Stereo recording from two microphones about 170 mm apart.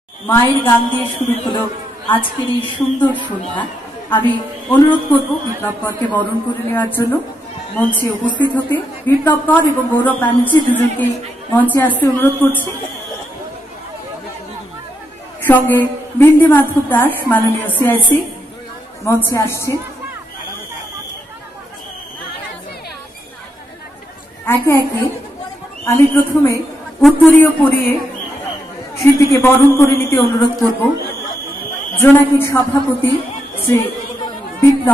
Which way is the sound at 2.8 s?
15° left (ahead or behind).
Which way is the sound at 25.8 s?
15° left (ahead or behind).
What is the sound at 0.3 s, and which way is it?
A woman's voice, 15° left (ahead or behind).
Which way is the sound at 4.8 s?
10° left (ahead or behind).